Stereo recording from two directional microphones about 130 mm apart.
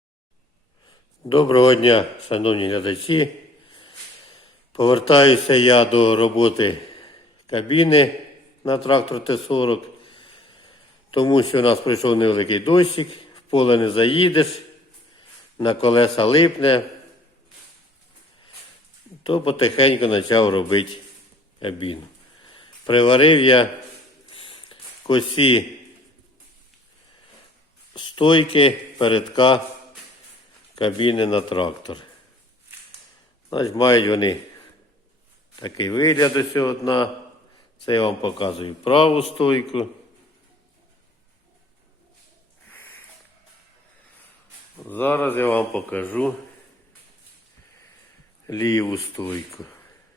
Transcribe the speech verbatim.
Доброго дня, шановні глядачі. Повертаюся я до роботи кабіни на трактор Т сорок, тому що у нас прийшов невеликий дощик, в поле не заїдеш, на колеса липне, то потихеньку почав робити кабіну. Приварив я косі стойки передка кабіни на трактор. Значить, мають вони такий вигляд ось одна. Це я вам показую праву стойку. Зараз я вам покажу ліву стойку.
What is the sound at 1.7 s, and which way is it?
A man's voice, 45° left (ahead or behind).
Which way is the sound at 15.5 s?
30° left (ahead or behind).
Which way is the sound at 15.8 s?
45° left (ahead or behind).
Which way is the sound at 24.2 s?
45° left (ahead or behind).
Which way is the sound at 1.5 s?
25° left (ahead or behind).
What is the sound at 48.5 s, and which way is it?
Speech, 30° left (ahead or behind).